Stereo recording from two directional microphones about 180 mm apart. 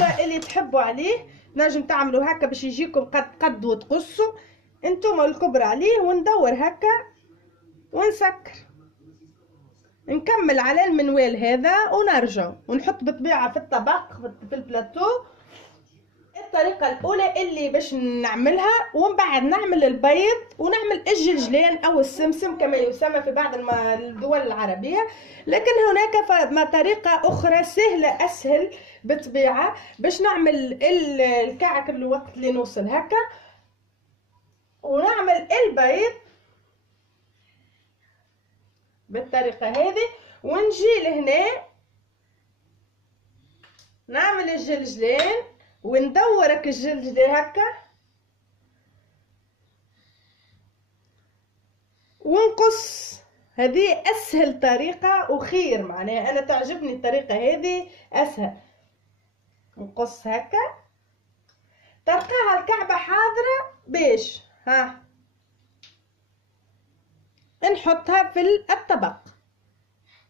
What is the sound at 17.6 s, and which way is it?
A woman's voice, 45° left (ahead or behind).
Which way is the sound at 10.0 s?
50° left (ahead or behind).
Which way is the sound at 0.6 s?
45° left (ahead or behind).